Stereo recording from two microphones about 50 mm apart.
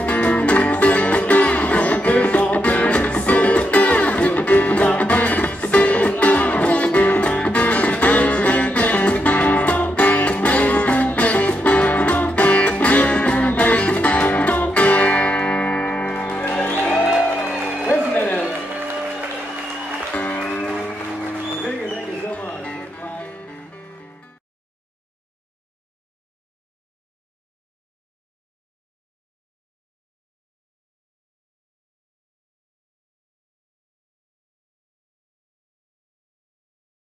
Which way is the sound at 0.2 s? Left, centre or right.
Left.